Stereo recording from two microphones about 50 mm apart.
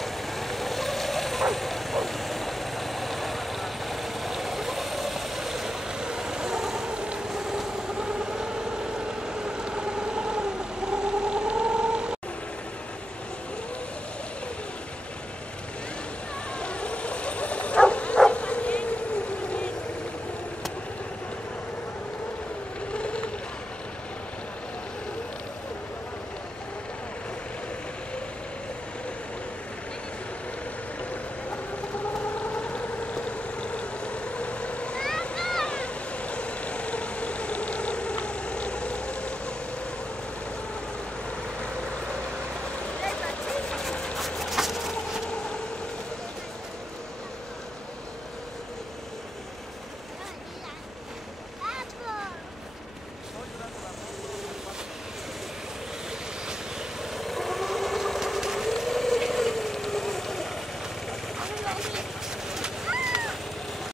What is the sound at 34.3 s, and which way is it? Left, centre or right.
Vehicle, left.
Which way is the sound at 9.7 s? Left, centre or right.
Centre.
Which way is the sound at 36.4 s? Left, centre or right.
Left.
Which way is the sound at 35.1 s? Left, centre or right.
Centre.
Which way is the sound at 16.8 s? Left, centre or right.
Left.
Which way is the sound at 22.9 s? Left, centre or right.
Left.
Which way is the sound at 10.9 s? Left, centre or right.
Centre.